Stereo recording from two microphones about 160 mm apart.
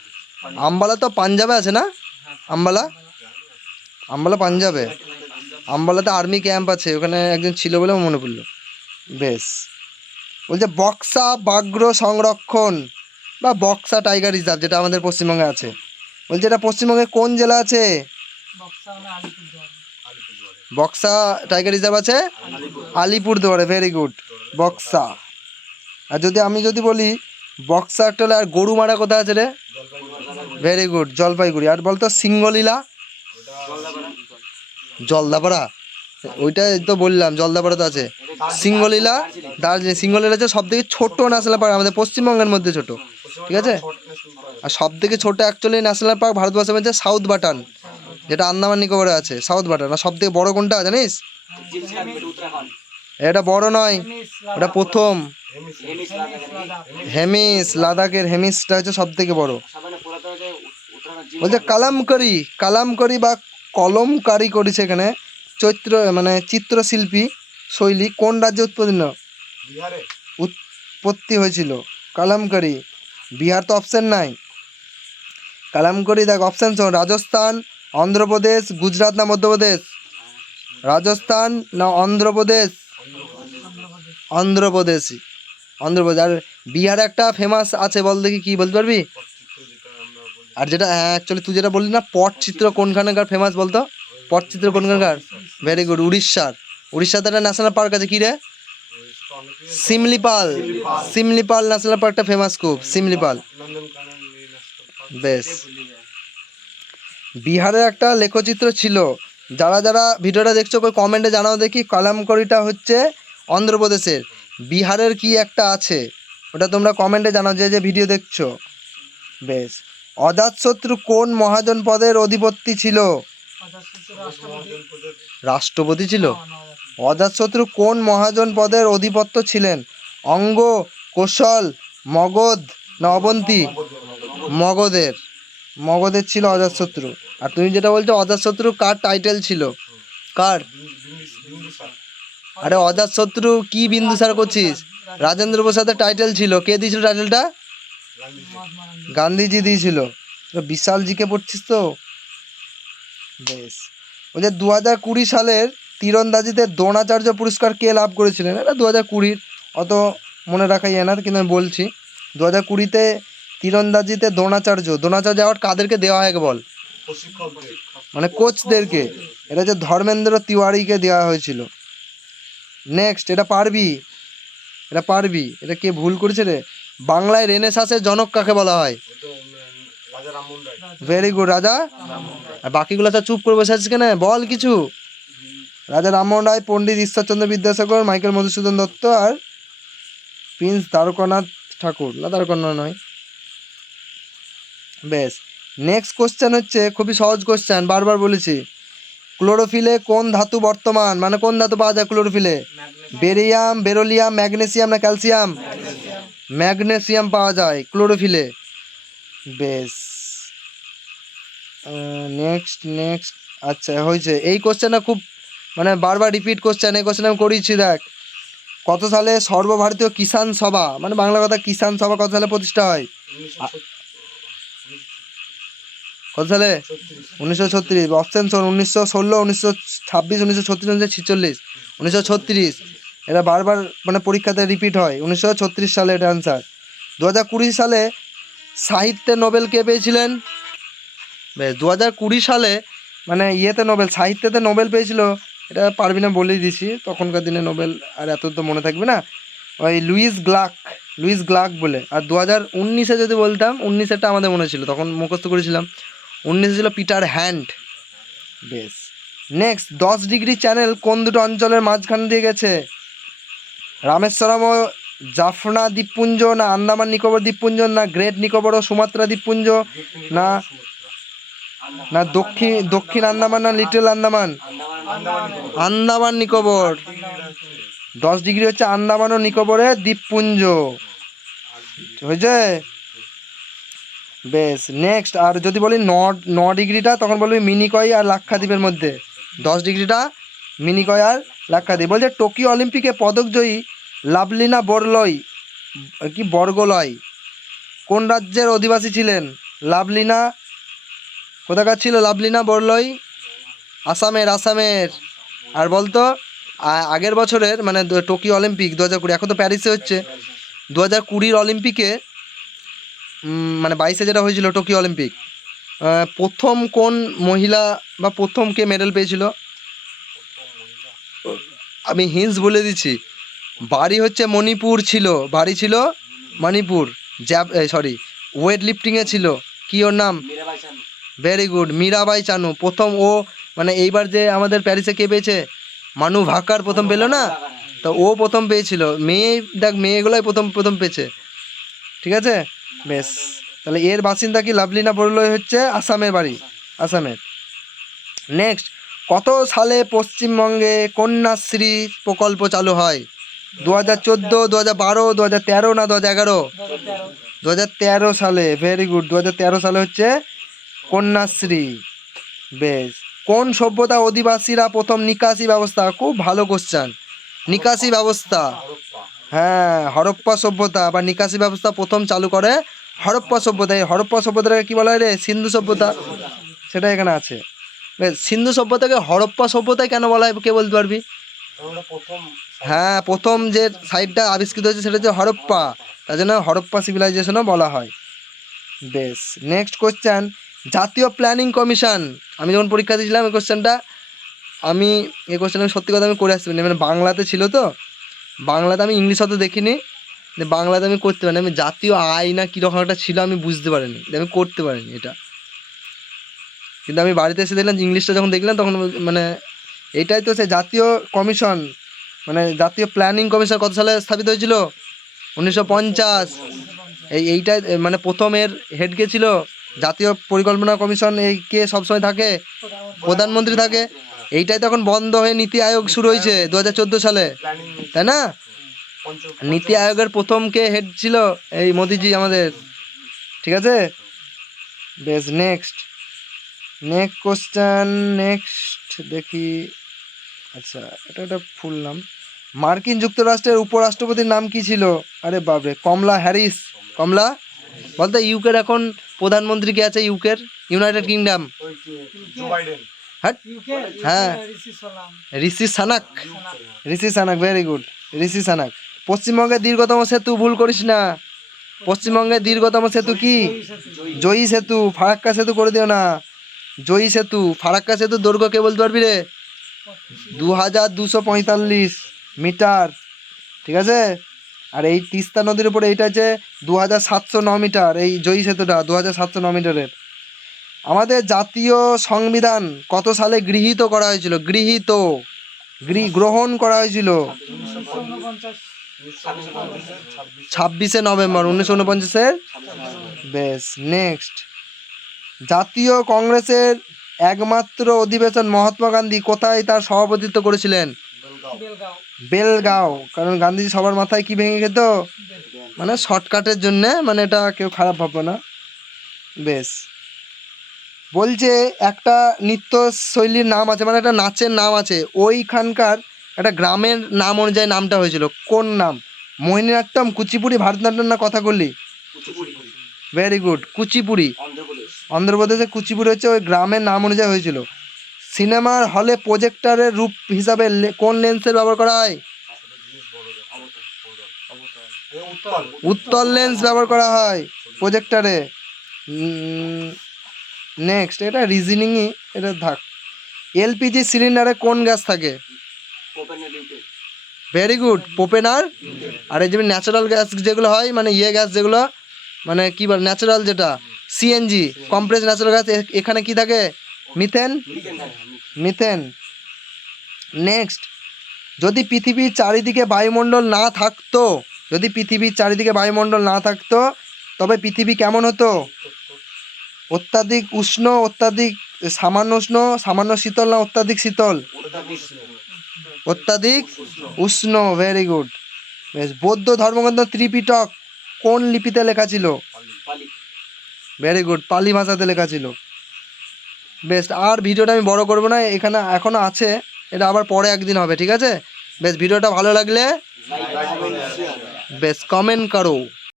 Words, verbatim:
আম্বালা তো পাঞ্জাবে আছে না? আম্বালা আম্বালা পাঞ্জাবে, আম্বালাতে আর্মি ক্যাম্প আছে, ওখানে একজন ছিল বলে মনে পড়লো। বেশ, বলছে বক্সা ব্যাঘ্র সংরক্ষণ বা বক্সা টাইগার রিজার্ভ, যেটা আমাদের পশ্চিমবঙ্গে আছে। বলছে এটা পশ্চিমবঙ্গে কোন জেলা আছে? বক্সা টাইগার রিজার্ভ আছে আলিপুরদুয়ারে। Very good, Buxa. আর যদি আমি যদি বলি বক্সা একটা হলে, আর গরুমারা কোথায় আছে রে? Very good, Jalpaiguri. আর বলতো সিঙ্গলীলা? জলদাপাড়া, ওইটা তো বললাম, জলদাপাড়া তো আছে। সিঙ্গলীলা দার্জিলিং। সিঙ্গলীলা হচ্ছে সব থেকে ছোট ন্যাশনাল পার্ক, আমাদের পশ্চিমবঙ্গের মধ্যে ছোট, ঠিক আছে। আর সব থেকে ছোট অ্যাকচুয়ালি ন্যাশনাল পার্ক ভারতবর্ষের মধ্যে সাউথ বাটান, যেটা আন্দামান নিকোবরে আছে, সাউথ বাটান। আর সব থেকে বড় কোনটা জানিস? এটা বড় নয়, ওটা প্রথম হেমিস, লাদাখের হেমিসটা হচ্ছে সব থেকে বড়। বলছে কালামকারি, কালামকারি বা কলমকারি করেছে এখানে চৈত্র মানে চিত্রশিল্পী শৈলী কোন রাজ্যে উৎপন্ন উৎপত্তি হয়েছিল? কালামকারি বিহার তো অপশান নাই। কালামকারি দেখ অপশান শোন, রাজস্থান, অন্ধ্রপ্রদেশ, গুজরাট না মধ্যপ্রদেশ? রাজস্থান না অন্ধ্রপ্রদেশ? অন্ধ্রপ্রদেশই, অন্ধ্রপ্রদেশ। আর বিহারে একটা ফেমাস আছে, বল দেখি কি বলতে পারবি? আর যেটা হ্যাঁ অ্যাকচুয়ালি তুই যেটা বললি না, পটচিত্র কোনখানকার ফেমাস বলতো? পটচিত্র কোনখানকার? ভেরি গুড, উড়িষ্যার। উড়িষ্যাতে একটা ন্যাশনাল পার্ক আছে, কি রে? সিমলিপাল। সিমলিপাল ন্যাশনাল পার্কটা ফেমাস খুব, সিমলিপাল। বেশ, বিহারের একটা লেখচিত্র ছিল, যারা যারা ভিডিওটা দেখছো কমেন্টে জানাও দেখি, কালামকারিটা হচ্ছে অন্ধ্রপ্রদেশের, বিহারের কি একটা আছে ওটা তোমরা কমেন্টে জানাও যে যে ভিডিও দেখছো। বেশ, অজাতশত্রু কোন মহাজন পদের অধিপতি ছিল? রাষ্ট্রপতি ছিল। অজাতশত্রু কোন মহাজন পদের অধিপত্য ছিলেন? অঙ্গ, কৌশল, মগধ না অবন্তী? মগধের, মগধের ছিল অজাতশত্রু। আর তুমি যেটা বলছো অজাতশত্রু কার টাইটেল ছিল? কার? আরে অজাতশত্রু কি বিন্দুসার করছিস? রাজেন্দ্র প্রসাদের টাইটেল ছিল। কে দিয়েছিল টাইটেলটা? গান্ধীজি দিয়েছিল। বিশাল জিকে পড়ছিস তো। বেশ, ওই যে দু হাজার কুড়ি সালের তীরন্দাজিতে দ্রোণাচার্য পুরস্কার কে লাভ করেছিলেন? এটা দু হাজার কুড়ির, অত মনে রাখাই না, কিন্তু আমি বলছি দু হাজার কুড়িতে তীরন্দাজিতে দ্রোণাচার্য, দ্রোণাচার্য অ্যাওয়ার্ড কাদেরকে দেওয়া হয় বল? মানে কোচদেরকে। এটা হচ্ছে ধর্মেন্দ্র তিওয়ারিকে দেওয়া হয়েছিল। নেক্সট, এটা পারবি, এটা পারবি। এটা কে ভুল করেছে রে? বাংলায় রেনেসাঁসের জনক কাকে বলা হয়? ভেরি গুড, রাজা। আর বাকিগুলো তো চুপ করে বসে আছিস কেন? বল কিছু। রাজা রামমোহন রায়, পণ্ডিত ঈশ্বরচন্দ্র বিদ্যাসাগর, মাইকেল মধুসূদন দত্ত আর প্রিন্স দ্বারকানাথ ঠাকুর। না, দ্বারকানাথ নয়। বেশ, নেক্সট কোশ্চেন হচ্ছে খুবই সহজ কোশ্চেন, বারবার বলেছি। ক্লোরোফিলে কোন ধাতু বর্তমান? মানে কোন ধাতু পাওয়া যায় ক্লোরোফিলে? বেরিয়াম, বেরোলিয়াম, ম্যাগনেসিয়াম না ক্যালসিয়াম? ম্যাগনেসিয়াম পাওয়া যায় ক্লোরোফিলে। বেশ, নেক্সট নেক্সট আচ্ছা হয়েছে। এই কোশ্চেনটা খুব মানে বারবার রিপিট কোশ্চেন, এই কোশ্চেন আমি করিয়েছি। দেখ, কত সালে সর্বভারতীয় কিষাণ সভা, মানে বাংলা কথা কিষাণ সভা কত সালে প্রতিষ্ঠা হয়? কত সালে? উনিশশো ছত্রিশ। অপশন শোন, উনিশশো ষোলো, উনিশশো ছাব্বিশ, উনিশশো ছত্রিশ, উনিশশো ছিচল্লিশ। উনিশশো ছত্রিশ। এটা বারবার মানে পরীক্ষাতে রিপিট হয়। উনিশশো ছত্রিশ সালে এটা অ্যান্সার। দু হাজার কুড়ি সালে সাহিত্যে নোবেল কে পেয়েছিলেন? বেশ, দু হাজার কুড়ি সালে মানে ইয়েতে নোবেল, সাহিত্যেতে নোবেল পেয়েছিল। এটা পারবি না বলেই দিছি, তখনকার দিনে নোবেল আর এত তো মনে থাকবে না। ওই লুইস গ্লাক, লুইস গ্লাক বলে। আর দু হাজার উনিশে যদি বলতাম, উনিশেরটা আমাদের মনে ছিল, তখন মুখস্থ করেছিলাম। উনিশে ছিল পিটার হ্যান্ড। বেশ, নেক্সট, দশ ডিগ্রি চ্যানেল কোন দুটো অঞ্চলের মাঝখান দিয়ে গেছে? রামেশ্বরম ও জাফনা দ্বীপপুঞ্জ, না আন্দামান নিকোবর দ্বীপপুঞ্জ, না গ্রেট নিকোবর ও সুমাত্রা দ্বীপপুঞ্জ, না না দক্ষিণ দক্ষিণ আন্দামান, না লিটল আন্দামান? আন্দামান নিকোবর। দশ ডিগ্রি হচ্ছে আন্দামান ও নিকোবরের দ্বীপপুঞ্জ। হয়েছে? বেশ, নেক্সট, আর যদি বলি ন ন ডিগ্রিটা, তখন বলবি মিনিকয় আর লাক্ষাদ্বীপের মধ্যে। দশ ডিগ্রিটা মিনিকয় আর লাক্ষাদ্বীপ। বলছে টোকিও অলিম্পিকে পদকজয়ী লাভলিনা বরলয় কি বরগোলয় কোন রাজ্যের অধিবাসী ছিলেন? লাভলিনা কোথাকার ছিল? লাভলিনা বরলয় আসামের, আসামের। আর বলতো আগের বছরের মানে টোকিও অলিম্পিক দু হাজার কুড়ি, এখন তো প্যারিসে হচ্ছে, দু হাজার কুড়ির অলিম্পিকে মানে বাইশে যেটা হয়েছিল টোকিও অলিম্পিক, প্রথম কোন মহিলা বা প্রথম কে মেডেল পেয়েছিল? আমি হিন্টস বলে দিচ্ছি, বাড়ি হচ্ছে মণিপুর ছিল, বাড়ি ছিল মণিপুর। জ্যাব সরি ওয়েট লিফটিংয়ে ছিল, কি ওর নাম? ভেরি গুড, মীরাবাই চানু প্রথম। ও মানে এইবার যে আমাদের প্যারিসে কে পেয়েছে? মানু ভাকার প্রথম পেলো না, তো ও প্রথম পেয়েছিল। মেয়ে দেখ মেয়েগুলোই প্রথম প্রথম পেয়েছে, ঠিক আছে বেশ। তাহলে এর বাসিন্দা কি? লাভলিনা বড়ুই হচ্ছে আসামের বাড়ি, আসামের। নেক্সট, কত সালে পশ্চিমবঙ্গে কন্যাশ্রী প্রকল্প চালু হয়? দু হাজার চোদ্দো, দু হাজার বারো, দু হাজার তেরো না দু হাজার এগারো? দু হাজার তেরো সালে। ভেরি গুড, দু হাজার তেরো সালে হচ্ছে কন্যাশ্রী। বেশ, কোন সভ্যতা অধিবাসীরা প্রথম নিকাশি ব্যবস্থা? খুব ভালো কোশ্চেন। নিকাশি ব্যবস্থা, হ্যাঁ হরপ্পা সভ্যতা বা নিকাশি ব্যবস্থা প্রথম চালু করে হরপ্পা সভ্যতা। এই হরপ্পা সভ্যতাকে কী বলা হয় রে? সিন্ধু সভ্যতা, সেটা এখানে আছে। বেশ, সিন্ধু সভ্যতাকে হরপ্পা সভ্যতায় কেন বলা হয় কে বলতে পারবি? হ্যাঁ, প্রথম যে সাইটটা আবিষ্কৃত হয়েছে সেটা হচ্ছে হরপ্পা, তার জন্য হরপ্পা সিভিলাইজেশনও বলা হয়। বেশ, নেক্সট কোশ্চেন, জাতীয় প্ল্যানিং কমিশন। আমি যখন পরীক্ষা দিয়েছিলাম এই কোশ্চেনটা, আমি এই কোশ্চেন আমি সত্যি কথা আমি করে আসতে পারি, মানে বাংলাতে ছিল তো, বাংলাতে আমি ইংলিশ অত দেখিনি, বাংলাতে আমি করতে পারিনি। আমি জাতীয় আয় না কীরকম একটা ছিল আমি বুঝতে পারিনি, আমি করতে পারিনি এটা। কিন্তু আমি বাড়িতে এসে দেখলাম ইংলিশটা যখন দেখলাম তখন মানে এটাই তো সে জাতীয় কমিশন, মানে জাতীয় প্ল্যানিং কমিশন কত সালে স্থাপিত হয়েছিল? উনিশশো পঞ্চাশ। এই এইটাই মানে প্রথমের হেড কে ছিল? জাতীয় পরিকল্পনা কমিশন এই কে সবসময় থাকে? প্রধানমন্ত্রী থাকে। এইটাই তখন বন্ধ হয়ে নীতি আয়োগ শুরু হয়েছে দু হাজার চোদ্দো সালে, তাই না? নীতি আয়োগের প্রথম কে হেড ছিল? এই মোদিজি আমাদের, ঠিক আছে বেশ। নেক্সট নেক্সট কোশ্চেন, নেক্সট দেখি। আচ্ছা, এটা একটা ফুল নাম। মার্কিন যুক্তরাষ্ট্রের উপরাষ্ট্রপতির নাম কি ছিল? আরে বাবরে, কমলা হ্যারিস। কমলা বলতে ইউকের এখন প্রধানমন্ত্রী কে আছে? ইউকের, ইউনাইটেড কিংডম। হ্যাঁ, ঋষি সানাক, ঋষি সানাক, ভেরি গুড, ঋষি সানাক। পশ্চিমবঙ্গের দীর্ঘতম সেতু, ভুল করিস না, পশ্চিমবঙ্গের দীর্ঘতম সেতু কি? জয়ী সেতু। ফারাক্কা সেতু করে দিও না, জয়ী সেতু। ফারাক্কা সেতু দৈর্ঘ্য কে বলতে পারবি রে? দু হাজার দুশো পঁয়তাল্লিশ মিটার, ঠিক আছে। আর এই তিস্তা নদীর উপরে এইটা আছে দু হাজার সাতশো ন মিটার, এই জয়ী সেতুটা দু হাজার সাতশো ন মিটারের। আমাদের জাতীয় সংবিধান কত সালে গৃহীত করা হয়েছিল? গৃহীত, গ্রহণ করা হয়েছিল ছাব্বিশে নভেম্বর উনিশশো উনপঞ্চাশের। বেশ, নেক্সট, জাতীয় কংগ্রেসের একমাত্র অধিবেশন মহাত্মা গান্ধী কোথায় তার সভাপতিত্ব করেছিলেন? বেলগাঁও। কারণ গান্ধীজি সবার মাথায় কি ভেঙে খেত? মানে শর্টকাটের জন্যে, মানে এটা কেউ খারাপ ভাববে না। বেশ, বলছে একটা নৃত্যশৈলীর নাম আছে, মানে একটা নাচের নাম আছে, ওইখানকার একটা গ্রামের নাম অনুযায়ী নামটা হয়েছিল, কোন নাম? মোহিনীনাট্যম, কুচিপুড়ি, ভারতনাট্যম না কথাকলি? Very good, Kuchipudi. অন্ধ্রপ্রদেশে কুচিপুড়ি হচ্ছে ওই গ্রামের নাম অনুযায়ী হয়েছিল। সিনেমার হলে প্রজেক্টরের রূপ হিসাবে কোন লেন্সের ব্যবহার করা হয়? উত্তল লেন্স ব্যবহার করা হয় প্রজেক্টরে। নেক্সট, এটা রিজনিংই, এটা থাক। এলপিজি সিলিন্ডারে কোন গ্যাস থাকে? Very good, প্রোপেনার। আর এই যে ন্যাচারাল গ্যাস যেগুলো হয়, মানে ইয়ে গ্যাস যেগুলো মানে কি বল ন্যাচারাল, যেটা সিএনজি, কম্প্রেস ন্যাচারাল গ্যাস, এখানে কি থাকে? Methane, methane. নেক্সট, যদি পৃথিবীর চারিদিকে বায়ুমণ্ডল না থাকতো, যদি পৃথিবীর চারিদিকে বায়ুমণ্ডল না থাকতো তবে পৃথিবী কেমন হতো? অত্যাধিক উষ্ণ, অত্যাধিক সামান্য উষ্ণ, সামান্য শীতল না অত্যাধিক শীতল? অত্যাধিক উষ্ণ। Very good. বেশ, বৌদ্ধ ধর্মগ্রন্থ ত্রিপিটক কোন লিপিতে লেখা ছিল? ভেরি গুড, পালি ভাষাতে লেখা ছিল। বেশ, আর ভিডিওটা আমি বড় করবো না, এখানে এখনও আছে, এটা আবার পরে একদিন হবে, ঠিক আছে। বেশ, ভিডিওটা ভালো লাগলে বেশ কমেন্ট করো।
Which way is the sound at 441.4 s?
15° right (ahead or behind).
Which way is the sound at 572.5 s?
15° right (ahead or behind).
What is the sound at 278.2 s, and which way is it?
A man's voice, 10° right (ahead or behind).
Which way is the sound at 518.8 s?
20° right (ahead or behind).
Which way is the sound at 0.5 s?
5° right (ahead or behind).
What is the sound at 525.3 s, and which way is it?
Speech, 15° right (ahead or behind).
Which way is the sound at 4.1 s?
5° right (ahead or behind).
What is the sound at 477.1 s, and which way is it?
Speech, 10° right (ahead or behind).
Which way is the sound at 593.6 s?
5° right (ahead or behind).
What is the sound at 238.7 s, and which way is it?
Speech, 10° right (ahead or behind).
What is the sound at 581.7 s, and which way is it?
Speech, 15° right (ahead or behind).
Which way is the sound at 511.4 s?
15° right (ahead or behind).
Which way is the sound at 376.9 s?
5° right (ahead or behind).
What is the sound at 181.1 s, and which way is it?
Speech, 15° right (ahead or behind).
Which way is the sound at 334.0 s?
Centre (ahead or behind).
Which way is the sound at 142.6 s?
5° right (ahead or behind).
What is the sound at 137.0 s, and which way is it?
Speech, 10° right (ahead or behind).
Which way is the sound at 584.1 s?
10° right (ahead or behind).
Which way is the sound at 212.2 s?
15° right (ahead or behind).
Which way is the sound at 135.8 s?
20° right (ahead or behind).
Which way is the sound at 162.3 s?
20° right (ahead or behind).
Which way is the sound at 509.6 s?
15° right (ahead or behind).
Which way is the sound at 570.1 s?
15° right (ahead or behind).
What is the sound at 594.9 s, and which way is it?
Speech, 5° right (ahead or behind).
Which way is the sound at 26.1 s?
15° right (ahead or behind).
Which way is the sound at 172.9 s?
15° right (ahead or behind).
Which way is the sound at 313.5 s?
5° right (ahead or behind).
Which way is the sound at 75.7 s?
15° right (ahead or behind).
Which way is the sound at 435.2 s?
10° right (ahead or behind).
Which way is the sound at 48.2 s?
5° right (ahead or behind).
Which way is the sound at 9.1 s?
15° right (ahead or behind).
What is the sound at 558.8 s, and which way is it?
Speech, 15° right (ahead or behind).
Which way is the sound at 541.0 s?
15° right (ahead or behind).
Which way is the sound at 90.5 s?
5° right (ahead or behind).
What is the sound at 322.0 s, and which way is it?
Speech, centre (ahead or behind).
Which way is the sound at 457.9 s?
5° right (ahead or behind).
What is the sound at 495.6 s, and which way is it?
Speech, 15° right (ahead or behind).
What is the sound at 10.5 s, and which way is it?
Speech, 20° right (ahead or behind).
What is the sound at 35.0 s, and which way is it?
Speech, 5° left (ahead or behind).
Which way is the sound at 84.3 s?
Centre (ahead or behind).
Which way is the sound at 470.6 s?
5° right (ahead or behind).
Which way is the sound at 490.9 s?
Centre (ahead or behind).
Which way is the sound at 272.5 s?
15° right (ahead or behind).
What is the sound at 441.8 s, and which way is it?
A man's voice, centre (ahead or behind).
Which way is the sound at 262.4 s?
10° right (ahead or behind).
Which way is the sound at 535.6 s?
20° right (ahead or behind).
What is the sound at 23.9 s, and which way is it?
Speech, 15° right (ahead or behind).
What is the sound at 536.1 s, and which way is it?
Speech, 5° right (ahead or behind).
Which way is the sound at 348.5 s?
10° right (ahead or behind).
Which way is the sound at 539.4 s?
20° right (ahead or behind).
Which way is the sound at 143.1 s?
5° right (ahead or behind).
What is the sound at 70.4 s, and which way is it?
Speech, 20° right (ahead or behind).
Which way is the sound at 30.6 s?
5° right (ahead or behind).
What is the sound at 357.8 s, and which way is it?
Speech, 5° right (ahead or behind).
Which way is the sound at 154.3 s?
20° right (ahead or behind).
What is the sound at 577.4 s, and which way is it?
Speech, 20° right (ahead or behind).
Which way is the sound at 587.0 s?
10° right (ahead or behind).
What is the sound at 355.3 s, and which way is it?
Speech, 10° right (ahead or behind).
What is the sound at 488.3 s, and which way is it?
Radio, 10° left (ahead or behind).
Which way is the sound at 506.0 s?
Centre (ahead or behind).